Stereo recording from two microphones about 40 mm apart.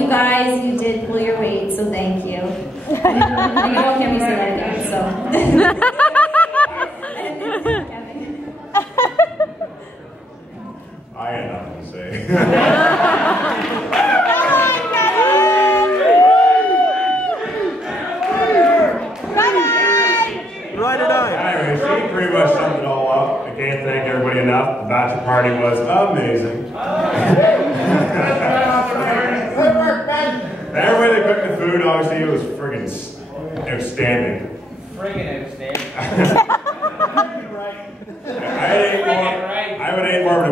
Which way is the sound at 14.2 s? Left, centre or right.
Left.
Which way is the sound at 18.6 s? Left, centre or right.
Left.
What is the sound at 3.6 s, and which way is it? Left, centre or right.
A woman's voice, left.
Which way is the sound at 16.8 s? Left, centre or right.
Left.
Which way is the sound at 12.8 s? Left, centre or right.
Left.